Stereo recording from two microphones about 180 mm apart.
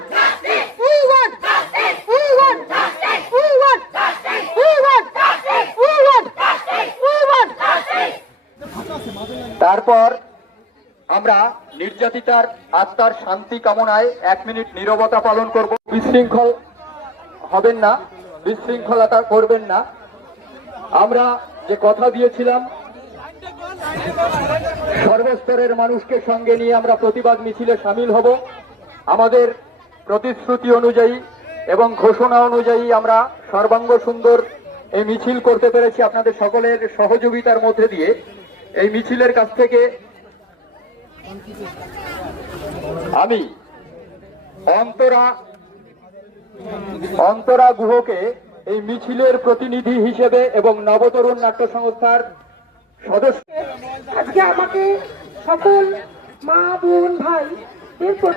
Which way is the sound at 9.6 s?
5° right (ahead or behind).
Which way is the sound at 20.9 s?
35° right (ahead or behind).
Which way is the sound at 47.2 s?
20° left (ahead or behind).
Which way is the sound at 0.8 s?
65° right (ahead or behind).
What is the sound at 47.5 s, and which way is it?
A man's voice, centre (ahead or behind).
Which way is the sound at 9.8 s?
10° left (ahead or behind).